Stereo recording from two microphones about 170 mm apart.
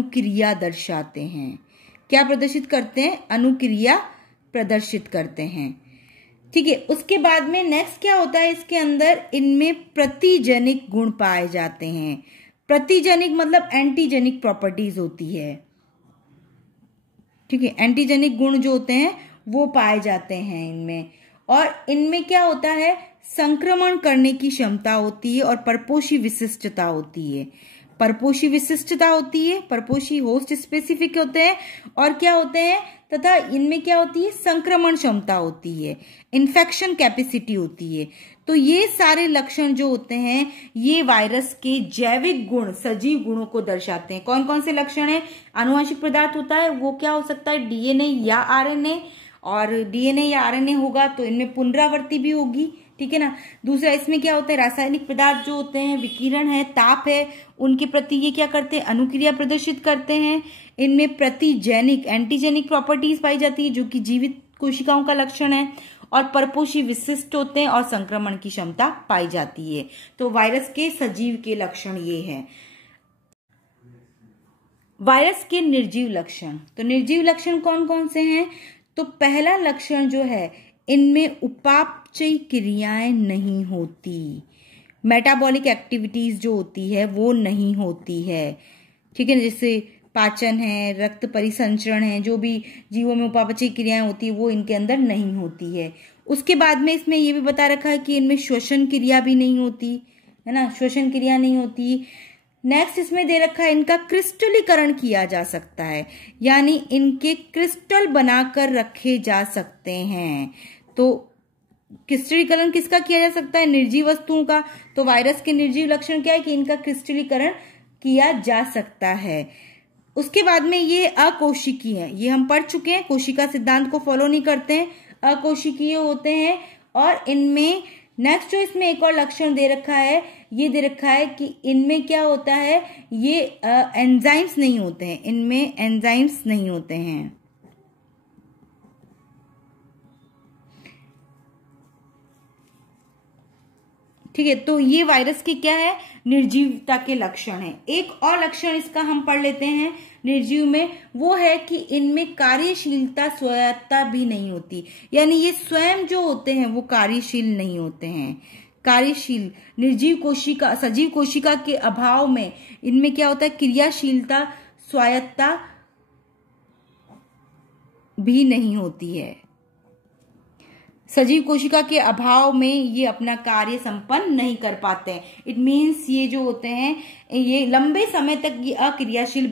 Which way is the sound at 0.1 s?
55° left (ahead or behind).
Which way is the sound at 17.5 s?
60° left (ahead or behind).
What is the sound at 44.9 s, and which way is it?
A woman's voice, 40° left (ahead or behind).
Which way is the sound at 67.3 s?
35° left (ahead or behind).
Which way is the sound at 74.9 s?
40° left (ahead or behind).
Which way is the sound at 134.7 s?
60° left (ahead or behind).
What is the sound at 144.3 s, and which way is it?
A woman's voice, 60° left (ahead or behind).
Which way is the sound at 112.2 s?
60° left (ahead or behind).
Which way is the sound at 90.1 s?
60° left (ahead or behind).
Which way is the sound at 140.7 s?
60° left (ahead or behind).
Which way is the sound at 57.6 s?
40° left (ahead or behind).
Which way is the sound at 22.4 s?
60° left (ahead or behind).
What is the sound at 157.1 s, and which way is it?
A woman's voice, 60° left (ahead or behind).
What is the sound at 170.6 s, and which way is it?
A woman's voice, 55° left (ahead or behind).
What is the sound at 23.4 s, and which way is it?
A woman's voice, 60° left (ahead or behind).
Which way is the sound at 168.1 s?
60° left (ahead or behind).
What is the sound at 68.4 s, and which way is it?
Speech, 45° left (ahead or behind).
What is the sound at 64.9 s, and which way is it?
A woman's voice, 40° left (ahead or behind).